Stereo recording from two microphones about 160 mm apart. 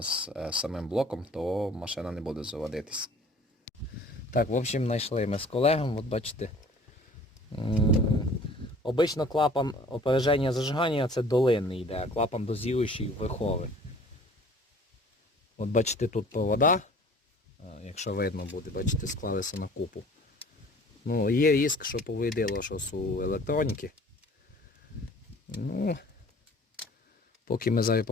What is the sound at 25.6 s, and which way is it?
Speech, 60° left (ahead or behind).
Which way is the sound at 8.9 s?
25° left (ahead or behind).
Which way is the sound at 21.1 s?
65° left (ahead or behind).